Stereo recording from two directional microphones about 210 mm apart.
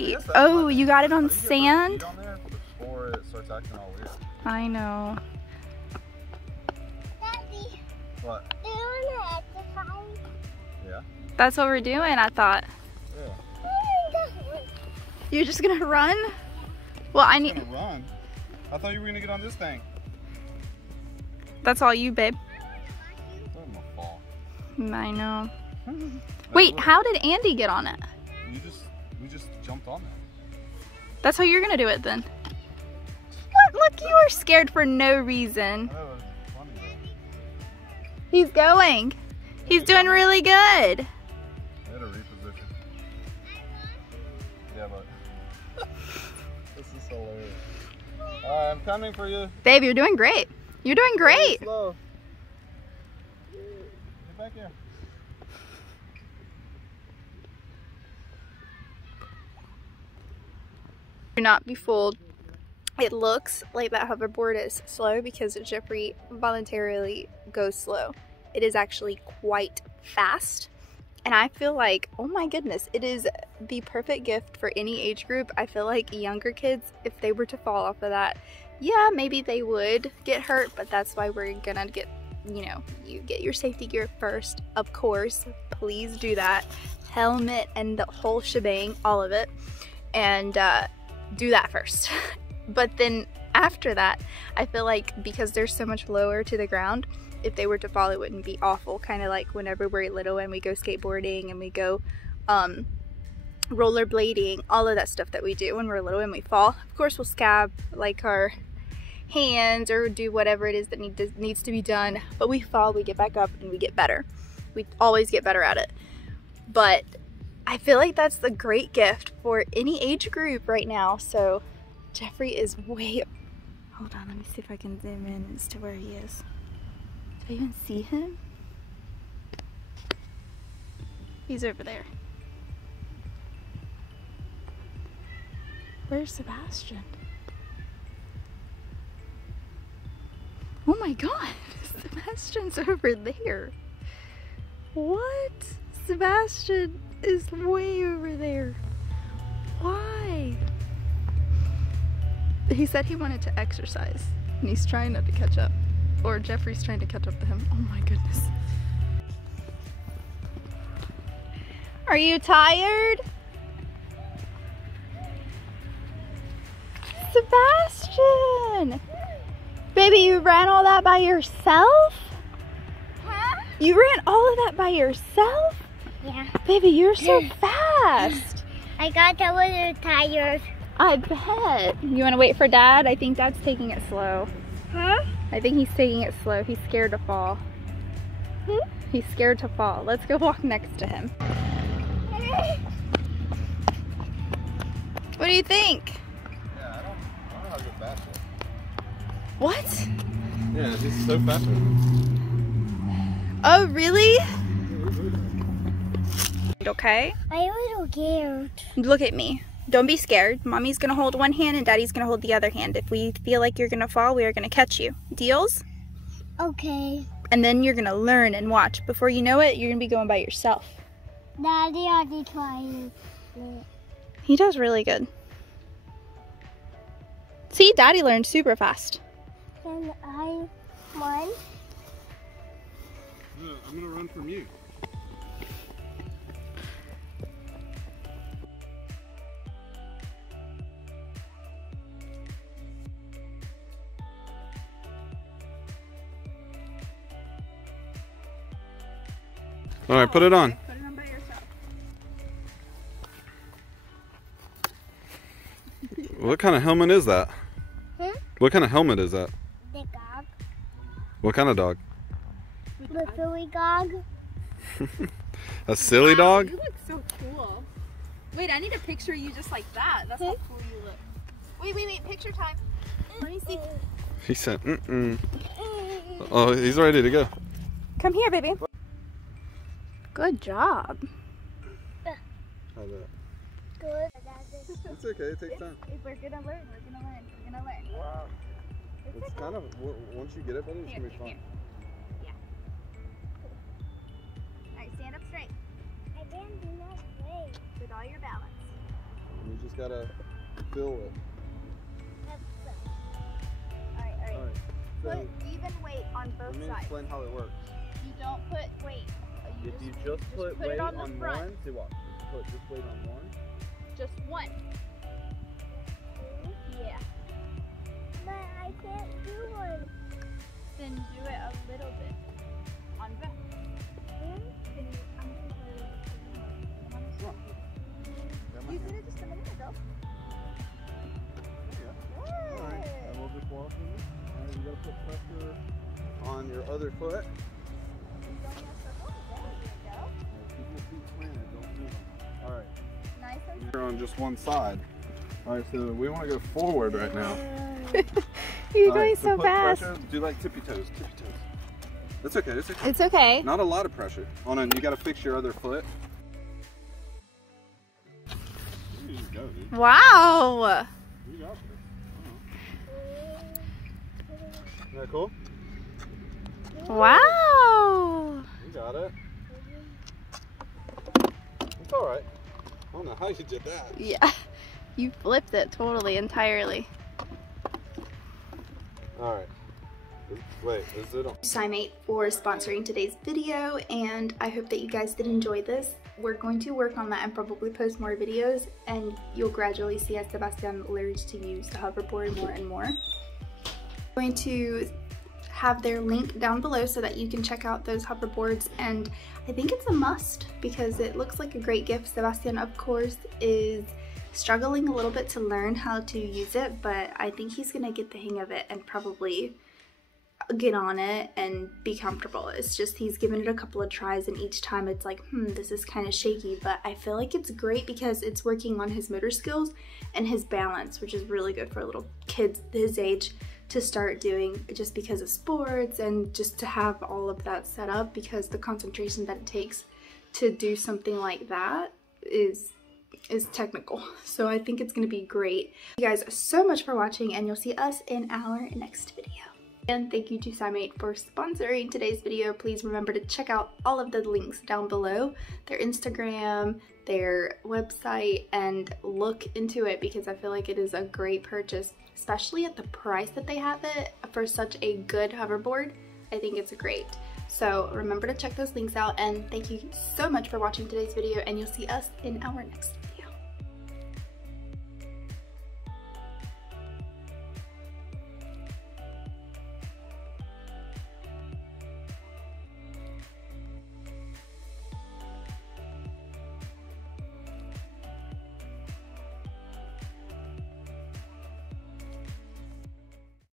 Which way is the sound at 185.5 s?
15° right (ahead or behind).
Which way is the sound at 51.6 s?
15° right (ahead or behind).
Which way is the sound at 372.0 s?
Centre (ahead or behind).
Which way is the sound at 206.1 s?
Centre (ahead or behind).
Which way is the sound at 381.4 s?
Centre (ahead or behind).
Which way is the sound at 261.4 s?
5° right (ahead or behind).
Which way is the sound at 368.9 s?
15° right (ahead or behind).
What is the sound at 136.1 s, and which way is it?
Speech, 5° left (ahead or behind).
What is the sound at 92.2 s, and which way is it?
Speech, 5° right (ahead or behind).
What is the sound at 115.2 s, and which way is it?
A woman's voice, 10° right (ahead or behind).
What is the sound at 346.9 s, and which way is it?
Speech, centre (ahead or behind).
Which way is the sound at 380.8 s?
20° right (ahead or behind).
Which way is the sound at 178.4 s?
15° right (ahead or behind).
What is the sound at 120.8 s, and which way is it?
A woman's voice, 5° left (ahead or behind).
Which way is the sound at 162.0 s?
5° right (ahead or behind).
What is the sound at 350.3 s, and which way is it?
Speech, 5° left (ahead or behind).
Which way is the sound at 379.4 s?
20° right (ahead or behind).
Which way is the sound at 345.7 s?
5° left (ahead or behind).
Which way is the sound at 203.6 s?
5° right (ahead or behind).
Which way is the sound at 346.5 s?
15° left (ahead or behind).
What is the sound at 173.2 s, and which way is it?
Speech, 10° right (ahead or behind).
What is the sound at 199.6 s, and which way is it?
Speech, centre (ahead or behind).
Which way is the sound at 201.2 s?
Centre (ahead or behind).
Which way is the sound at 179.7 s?
20° right (ahead or behind).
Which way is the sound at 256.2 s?
10° right (ahead or behind).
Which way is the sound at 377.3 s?
20° right (ahead or behind).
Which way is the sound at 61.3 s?
5° right (ahead or behind).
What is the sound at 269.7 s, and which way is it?
Speech, 35° right (ahead or behind).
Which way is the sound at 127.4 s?
10° left (ahead or behind).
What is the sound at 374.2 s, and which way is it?
A woman's voice, 20° left (ahead or behind).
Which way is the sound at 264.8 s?
5° right (ahead or behind).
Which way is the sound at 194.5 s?
30° right (ahead or behind).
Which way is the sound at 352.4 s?
15° right (ahead or behind).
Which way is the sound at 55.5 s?
15° left (ahead or behind).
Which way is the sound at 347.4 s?
10° right (ahead or behind).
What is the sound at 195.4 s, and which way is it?
Speech, 5° right (ahead or behind).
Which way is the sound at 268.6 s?
50° right (ahead or behind).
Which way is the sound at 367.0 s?
5° left (ahead or behind).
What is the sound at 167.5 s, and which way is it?
Speech, 10° right (ahead or behind).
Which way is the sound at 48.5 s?
10° right (ahead or behind).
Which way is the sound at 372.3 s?
25° right (ahead or behind).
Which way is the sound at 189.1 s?
20° right (ahead or behind).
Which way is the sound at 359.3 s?
Centre (ahead or behind).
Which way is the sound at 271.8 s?
30° right (ahead or behind).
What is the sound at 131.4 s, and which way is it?
A woman's voice, 5° left (ahead or behind).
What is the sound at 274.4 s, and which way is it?
Speech, centre (ahead or behind).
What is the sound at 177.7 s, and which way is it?
Speech, 10° right (ahead or behind).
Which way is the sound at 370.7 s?
30° right (ahead or behind).